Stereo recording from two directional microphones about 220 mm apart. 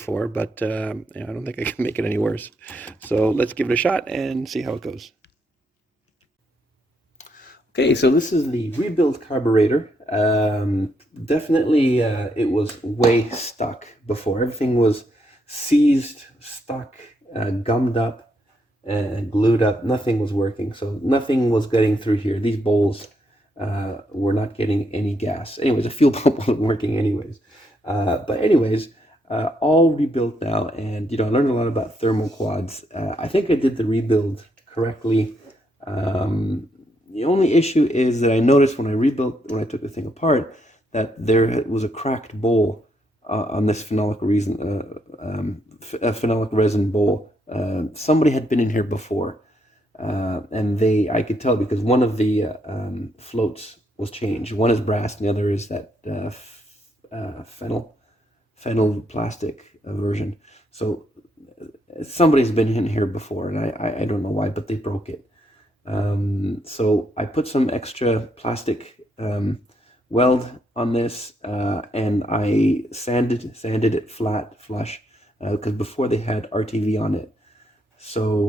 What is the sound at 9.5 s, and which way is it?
Speech, 30° left (ahead or behind).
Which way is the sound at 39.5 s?
30° left (ahead or behind).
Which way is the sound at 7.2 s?
35° left (ahead or behind).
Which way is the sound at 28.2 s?
25° left (ahead or behind).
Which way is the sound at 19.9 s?
20° left (ahead or behind).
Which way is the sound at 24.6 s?
25° left (ahead or behind).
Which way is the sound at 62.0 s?
30° left (ahead or behind).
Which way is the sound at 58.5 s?
30° left (ahead or behind).